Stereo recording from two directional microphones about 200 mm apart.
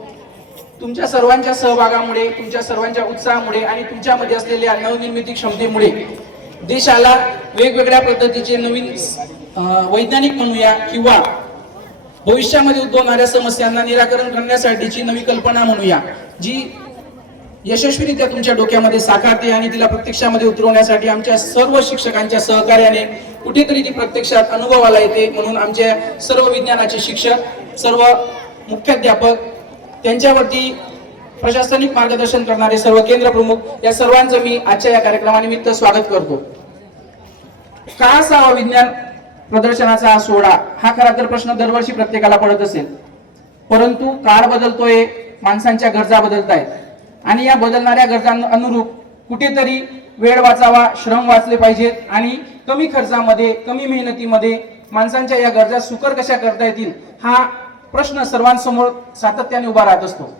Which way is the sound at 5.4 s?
50° left (ahead or behind).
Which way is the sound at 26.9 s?
25° left (ahead or behind).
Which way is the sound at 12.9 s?
55° left (ahead or behind).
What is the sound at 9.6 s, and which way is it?
Speech, 40° left (ahead or behind).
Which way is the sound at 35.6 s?
20° left (ahead or behind).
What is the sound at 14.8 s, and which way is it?
A man's voice, 40° left (ahead or behind).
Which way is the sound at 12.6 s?
30° left (ahead or behind).